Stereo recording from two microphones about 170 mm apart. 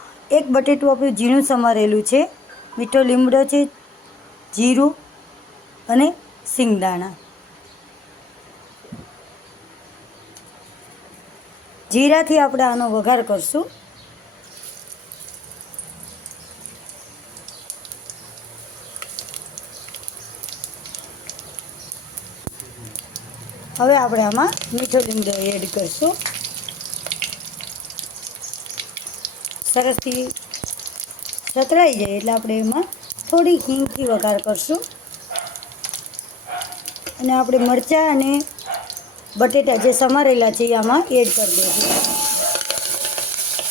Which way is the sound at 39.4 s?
20° left (ahead or behind).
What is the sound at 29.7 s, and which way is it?
Speech, 30° left (ahead or behind).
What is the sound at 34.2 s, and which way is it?
Speech, 20° left (ahead or behind).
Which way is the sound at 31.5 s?
40° left (ahead or behind).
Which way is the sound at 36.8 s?
40° left (ahead or behind).